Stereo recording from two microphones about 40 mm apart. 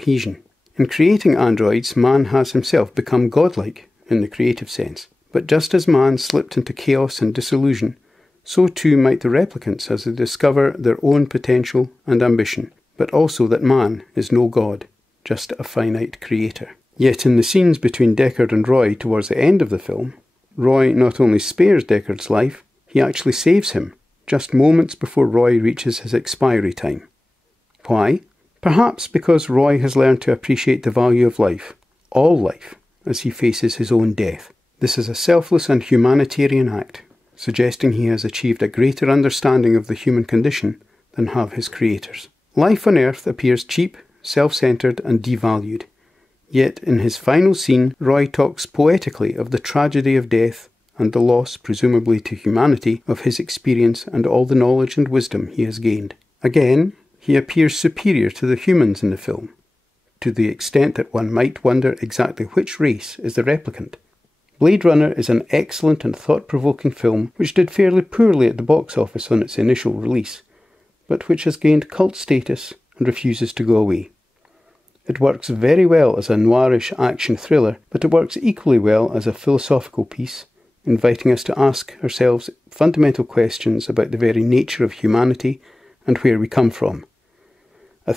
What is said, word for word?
occasion. In creating androids, man has himself become godlike in the creative sense. But just as man slipped into chaos and disillusion, so too might the replicants as they discover their own potential and ambition, but also that man is no god, just a finite creator. Yet in the scenes between Deckard and Roy towards the end of the film, Roy not only spares Deckard's life, he actually saves him, just moments before Roy reaches his expiry time. Why? Perhaps because Roy has learned to appreciate the value of life, all life, as he faces his own death. This is a selfless and humanitarian act, suggesting he has achieved a greater understanding of the human condition than have his creators. Life on Earth appears cheap, self-centred and devalued. Yet in his final scene, Roy talks poetically of the tragedy of death and the loss, presumably to humanity, of his experience and all the knowledge and wisdom he has gained. Again, he appears superior to the humans in the film, to the extent that one might wonder exactly which race is the replicant. Blade Runner is an excellent and thought-provoking film which did fairly poorly at the box office on its initial release, but which has gained cult status and refuses to go away. It works very well as a noirish action thriller, but it works equally well as a philosophical piece, inviting us to ask ourselves fundamental questions about the very nature of humanity and where we come from. A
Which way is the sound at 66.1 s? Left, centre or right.
Right.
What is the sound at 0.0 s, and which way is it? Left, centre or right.
Speech, centre.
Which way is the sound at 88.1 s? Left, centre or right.
Centre.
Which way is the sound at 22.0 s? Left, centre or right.
Centre.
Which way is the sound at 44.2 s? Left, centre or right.
Centre.